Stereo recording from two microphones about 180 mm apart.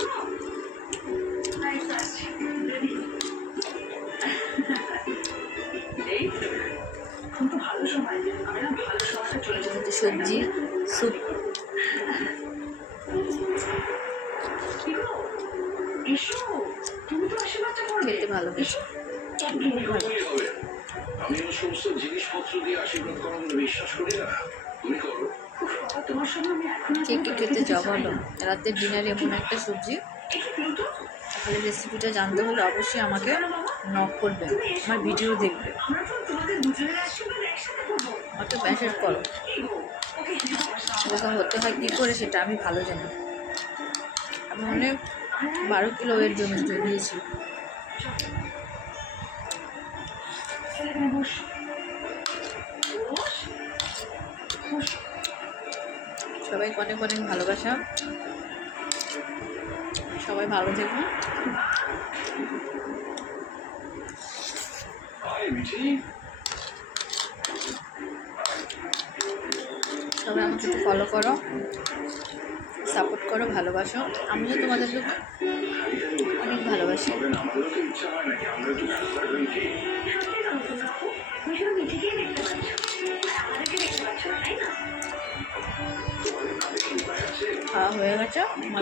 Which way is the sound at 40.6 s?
25° left (ahead or behind).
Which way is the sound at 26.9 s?
15° right (ahead or behind).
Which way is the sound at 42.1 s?
15° right (ahead or behind).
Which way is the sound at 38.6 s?
15° right (ahead or behind).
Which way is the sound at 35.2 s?
35° left (ahead or behind).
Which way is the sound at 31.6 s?
15° right (ahead or behind).